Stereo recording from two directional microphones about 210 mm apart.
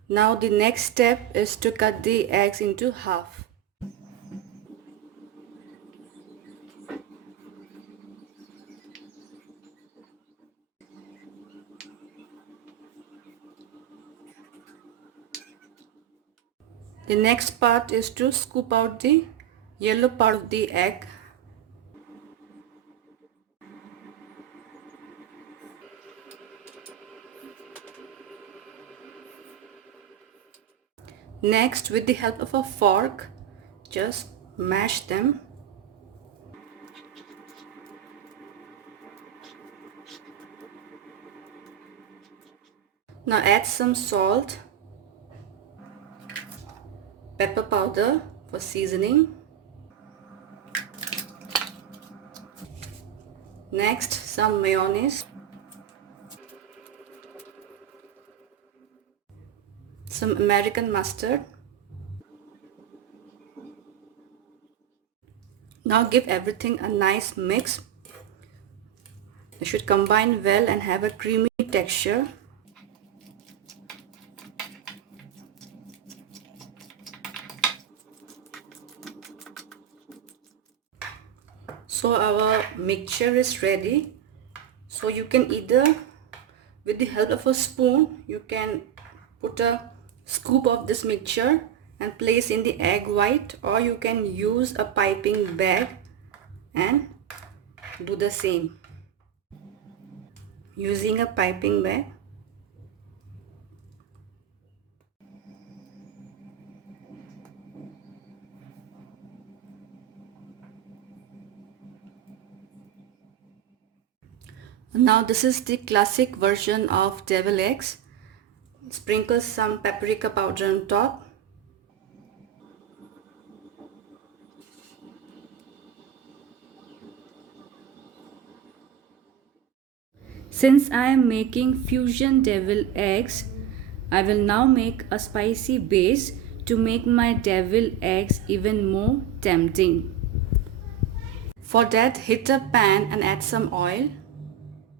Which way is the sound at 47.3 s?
55° right (ahead or behind).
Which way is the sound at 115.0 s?
50° right (ahead or behind).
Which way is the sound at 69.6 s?
50° right (ahead or behind).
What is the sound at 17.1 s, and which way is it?
A woman's voice, 55° right (ahead or behind).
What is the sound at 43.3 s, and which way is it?
A woman's voice, 55° right (ahead or behind).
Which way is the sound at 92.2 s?
55° right (ahead or behind).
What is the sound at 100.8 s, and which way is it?
Speech, 55° right (ahead or behind).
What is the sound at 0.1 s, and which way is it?
A woman's voice, 50° right (ahead or behind).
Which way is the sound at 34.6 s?
55° right (ahead or behind).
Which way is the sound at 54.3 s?
55° right (ahead or behind).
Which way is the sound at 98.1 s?
55° right (ahead or behind).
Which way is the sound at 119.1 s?
55° right (ahead or behind).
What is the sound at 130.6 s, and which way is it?
A woman's voice, 5° left (ahead or behind).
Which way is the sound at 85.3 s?
60° right (ahead or behind).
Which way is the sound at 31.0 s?
50° right (ahead or behind).